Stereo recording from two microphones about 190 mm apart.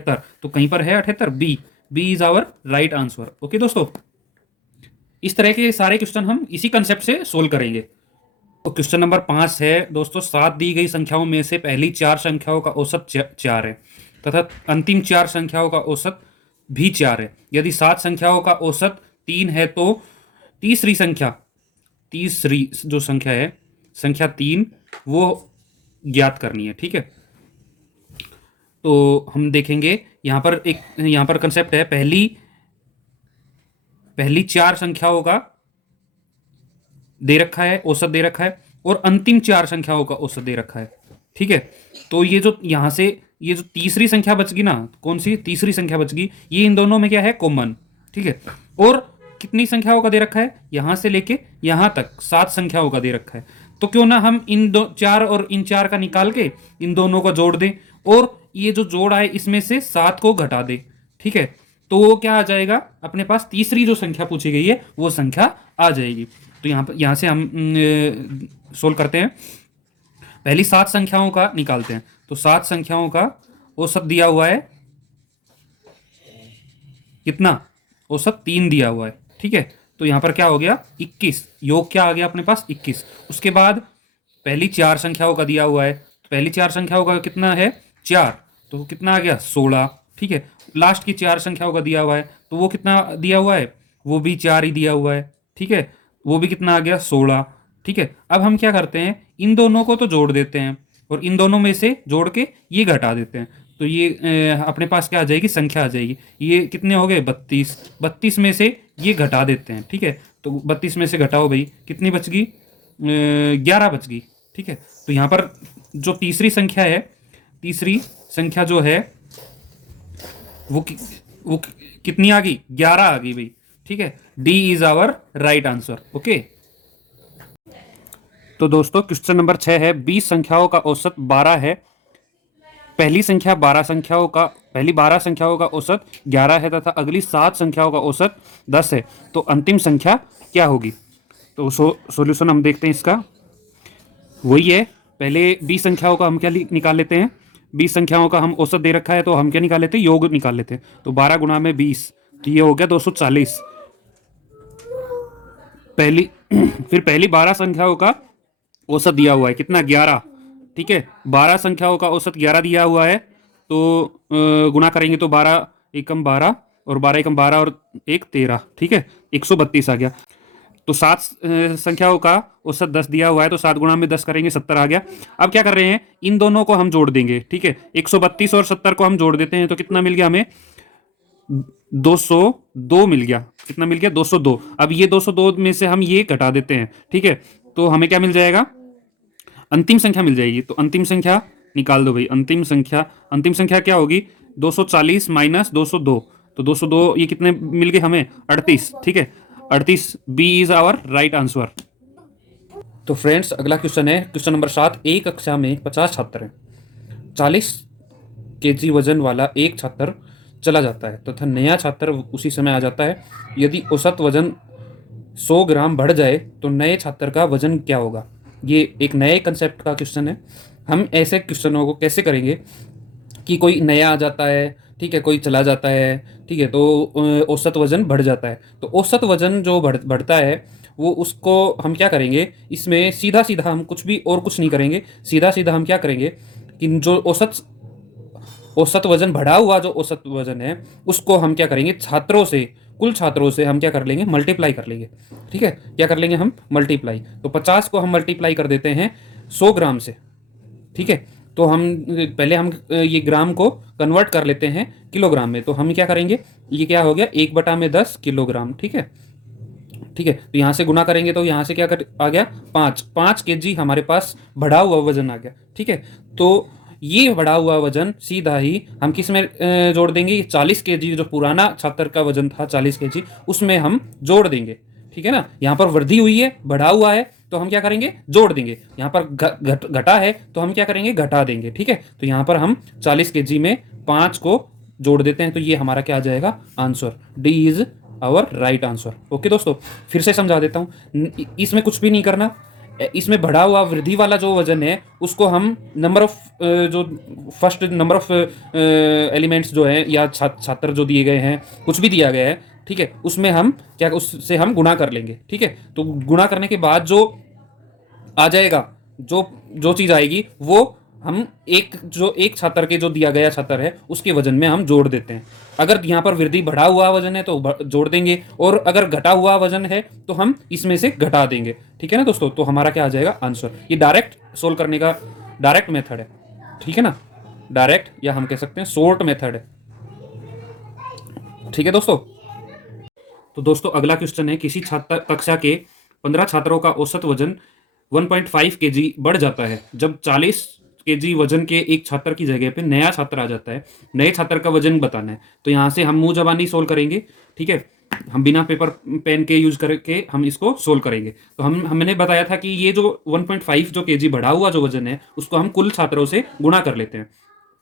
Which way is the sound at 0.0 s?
45° left (ahead or behind).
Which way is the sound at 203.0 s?
25° left (ahead or behind).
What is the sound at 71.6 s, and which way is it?
Speech, 45° left (ahead or behind).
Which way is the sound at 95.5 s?
40° left (ahead or behind).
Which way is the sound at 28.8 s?
40° left (ahead or behind).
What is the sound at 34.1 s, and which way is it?
Speech, 40° left (ahead or behind).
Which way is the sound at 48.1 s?
40° left (ahead or behind).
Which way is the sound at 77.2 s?
40° left (ahead or behind).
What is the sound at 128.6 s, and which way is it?
Speech, 30° left (ahead or behind).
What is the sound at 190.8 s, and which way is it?
Speech, 35° left (ahead or behind).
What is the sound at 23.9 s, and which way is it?
Speech, 40° left (ahead or behind).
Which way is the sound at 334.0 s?
35° left (ahead or behind).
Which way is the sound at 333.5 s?
35° left (ahead or behind).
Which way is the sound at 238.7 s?
30° left (ahead or behind).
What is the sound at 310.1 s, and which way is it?
Speech, 30° left (ahead or behind).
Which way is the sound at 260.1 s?
30° left (ahead or behind).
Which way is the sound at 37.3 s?
40° left (ahead or behind).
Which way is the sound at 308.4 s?
30° left (ahead or behind).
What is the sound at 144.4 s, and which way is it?
Speech, 35° left (ahead or behind).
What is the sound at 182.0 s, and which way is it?
Speech, 40° left (ahead or behind).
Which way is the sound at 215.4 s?
25° left (ahead or behind).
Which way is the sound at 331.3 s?
30° left (ahead or behind).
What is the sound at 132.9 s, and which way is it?
Speech, 40° left (ahead or behind).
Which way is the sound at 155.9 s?
35° left (ahead or behind).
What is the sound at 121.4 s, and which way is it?
Speech, 40° left (ahead or behind).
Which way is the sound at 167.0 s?
40° left (ahead or behind).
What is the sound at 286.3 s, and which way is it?
Speech, 30° left (ahead or behind).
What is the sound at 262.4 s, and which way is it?
Speech, 30° left (ahead or behind).